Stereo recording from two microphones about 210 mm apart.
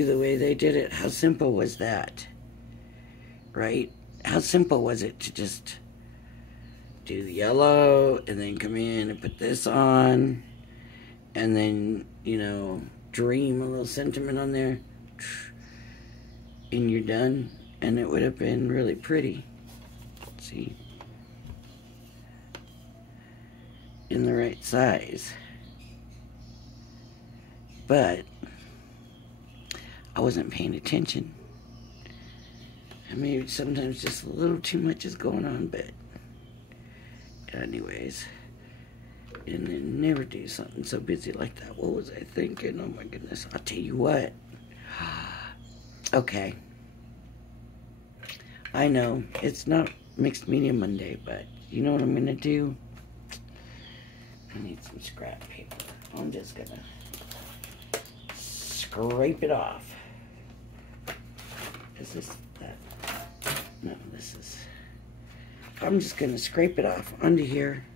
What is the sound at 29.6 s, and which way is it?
Speech, 45° left (ahead or behind).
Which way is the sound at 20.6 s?
45° left (ahead or behind).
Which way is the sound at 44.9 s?
50° left (ahead or behind).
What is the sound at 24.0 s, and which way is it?
Speech, 50° left (ahead or behind).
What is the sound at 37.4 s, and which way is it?
Speech, 50° left (ahead or behind).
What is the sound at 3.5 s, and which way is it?
Speech, 50° left (ahead or behind).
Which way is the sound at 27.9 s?
45° left (ahead or behind).